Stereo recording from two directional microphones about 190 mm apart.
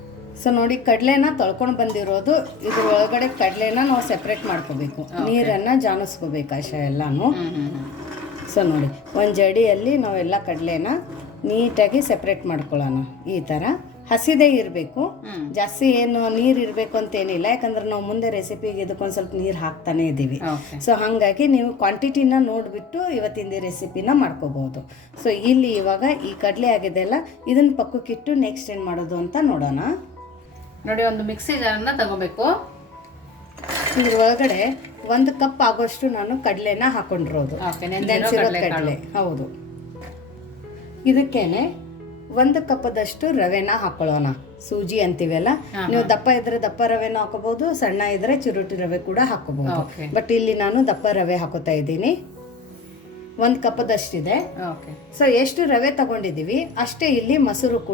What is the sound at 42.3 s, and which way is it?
A woman's voice, 45° left (ahead or behind).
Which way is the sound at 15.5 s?
45° left (ahead or behind).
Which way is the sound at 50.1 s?
35° left (ahead or behind).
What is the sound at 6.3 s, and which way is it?
Speech, 45° left (ahead or behind).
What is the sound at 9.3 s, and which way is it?
A woman's voice, 40° left (ahead or behind).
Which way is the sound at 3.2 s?
45° left (ahead or behind).